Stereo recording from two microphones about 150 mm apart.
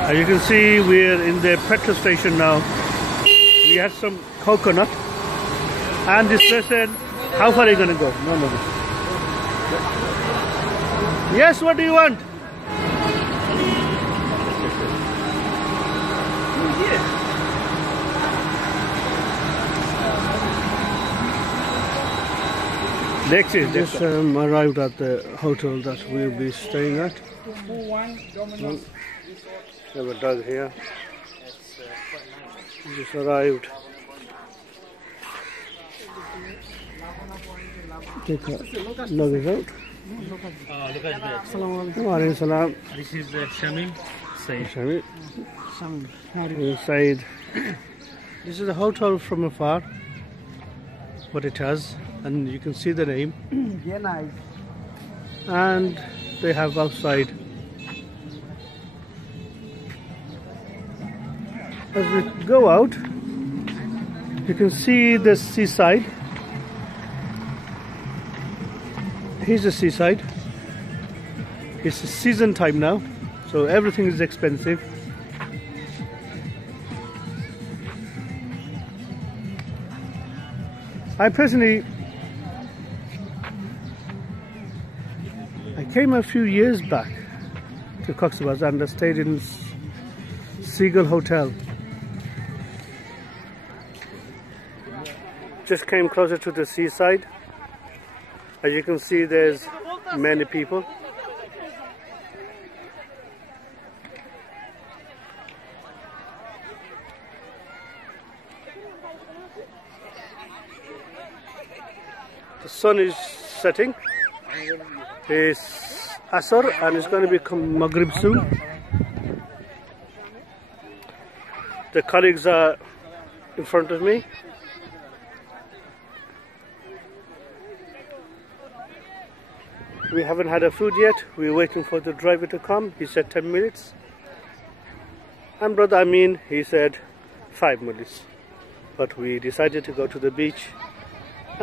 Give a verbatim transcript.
As you can see, we're in the petrol station now. We had some coconut. And this person, how far are you going to go? No, no, no. Yes, what do you want? Next is just um, arrived at the hotel that we'll be staying at. Well, have a dog here. Just arrived. Take a luggage out. Uh, look at that. Assalamu alaikum. This is uh, Shamim. Said. Shamim. Shamim. Said. This is a hotel from afar. What it has, and you can see the name. Yeah, nice. And they have outside. As we go out, you can see the seaside. Here's the seaside. It's season time now, so everything is expensive. I personally, I came a few years back to Cox's Bazar and I stayed in Seagull Hotel. Just came closer to the seaside. As you can see, there's many people. The sun is setting. It's Asr and it's going to become Maghrib soon. The colleagues are in front of me. We haven't had our food yet. We're waiting for the driver to come. He said ten minutes. And brother Amin, he said five minutes. But we decided to go to the beach.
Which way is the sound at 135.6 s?
10° left (ahead or behind).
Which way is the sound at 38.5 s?
5° left (ahead or behind).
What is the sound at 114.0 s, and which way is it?
Duck, 90° left.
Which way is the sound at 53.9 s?
30° left (ahead or behind).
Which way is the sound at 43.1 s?
90° left.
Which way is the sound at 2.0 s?
15° left (ahead or behind).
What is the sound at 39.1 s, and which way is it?
Speech, 20° left (ahead or behind).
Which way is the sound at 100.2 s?
20° left (ahead or behind).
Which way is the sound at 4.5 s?
20° left (ahead or behind).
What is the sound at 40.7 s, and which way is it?
Speech, 65° left (ahead or behind).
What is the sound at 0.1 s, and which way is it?
Speech, centre (ahead or behind).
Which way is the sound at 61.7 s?
15° left (ahead or behind).